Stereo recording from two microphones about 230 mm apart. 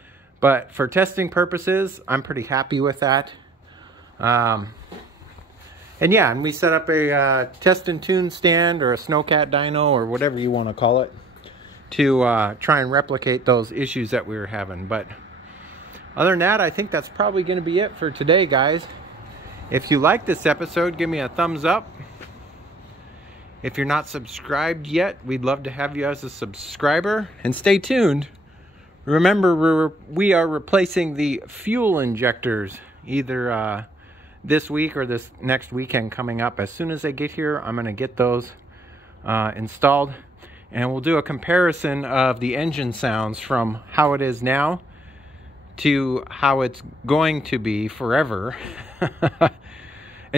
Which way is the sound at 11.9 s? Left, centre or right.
Centre.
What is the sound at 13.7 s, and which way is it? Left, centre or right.
Speech, centre.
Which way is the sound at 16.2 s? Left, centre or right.
Centre.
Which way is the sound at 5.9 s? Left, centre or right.
Centre.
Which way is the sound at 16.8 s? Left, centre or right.
Centre.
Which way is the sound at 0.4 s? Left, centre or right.
Centre.